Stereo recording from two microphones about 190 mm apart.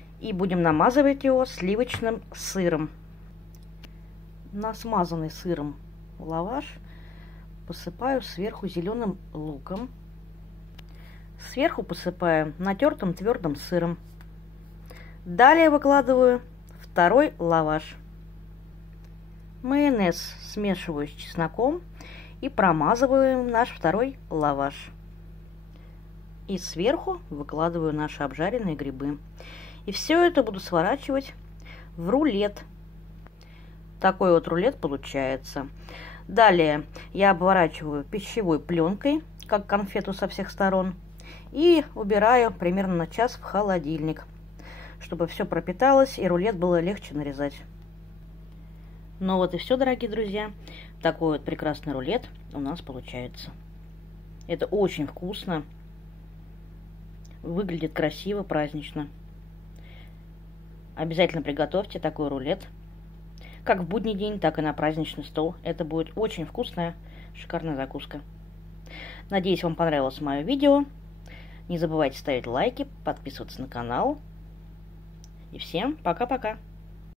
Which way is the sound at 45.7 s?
15° left (ahead or behind).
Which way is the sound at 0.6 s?
5° left (ahead or behind).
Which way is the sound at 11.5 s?
10° left (ahead or behind).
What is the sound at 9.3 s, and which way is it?
A woman's voice, 15° left (ahead or behind).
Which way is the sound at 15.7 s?
10° left (ahead or behind).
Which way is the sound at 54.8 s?
5° left (ahead or behind).